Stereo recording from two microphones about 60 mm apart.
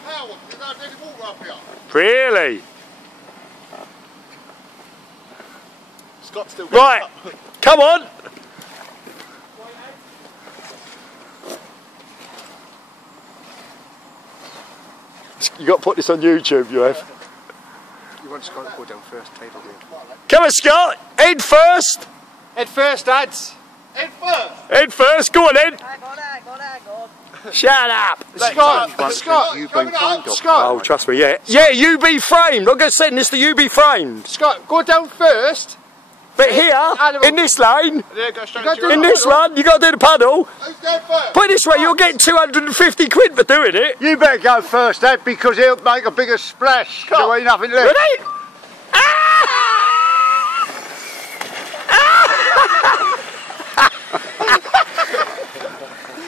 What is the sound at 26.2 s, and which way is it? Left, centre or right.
Boat, right.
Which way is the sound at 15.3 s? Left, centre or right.
Centre.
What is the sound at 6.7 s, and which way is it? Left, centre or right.
Speech, centre.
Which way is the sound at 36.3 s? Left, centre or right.
Left.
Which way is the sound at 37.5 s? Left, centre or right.
Left.